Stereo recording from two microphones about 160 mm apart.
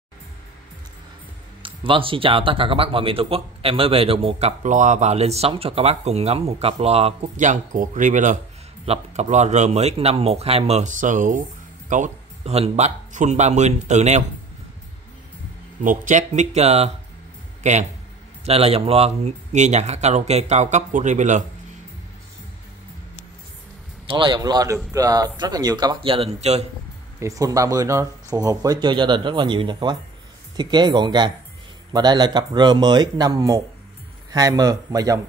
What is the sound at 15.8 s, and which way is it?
A man's voice, 55° right (ahead or behind).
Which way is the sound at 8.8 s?
40° right (ahead or behind).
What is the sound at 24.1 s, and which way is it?
Speech, 30° right (ahead or behind).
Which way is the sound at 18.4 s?
40° right (ahead or behind).